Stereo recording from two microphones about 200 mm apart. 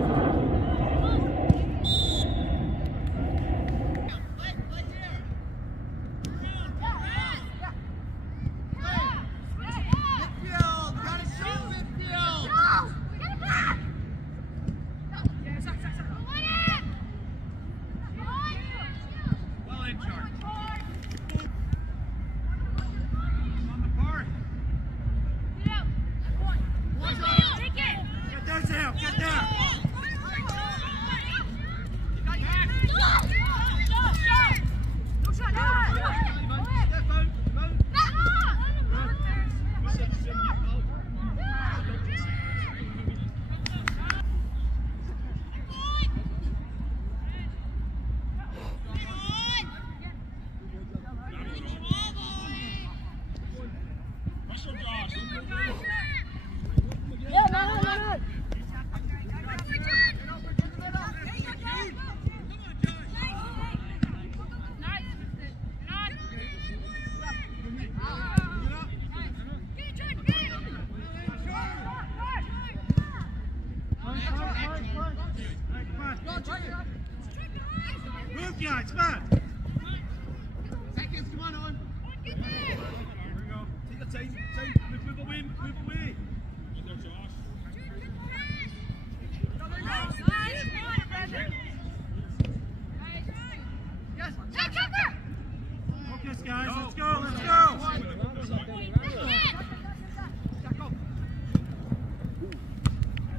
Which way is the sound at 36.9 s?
15° left (ahead or behind).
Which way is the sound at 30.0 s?
55° left (ahead or behind).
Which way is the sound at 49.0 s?
35° left (ahead or behind).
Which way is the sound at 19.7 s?
5° right (ahead or behind).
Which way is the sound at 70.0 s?
45° left (ahead or behind).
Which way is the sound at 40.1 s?
20° left (ahead or behind).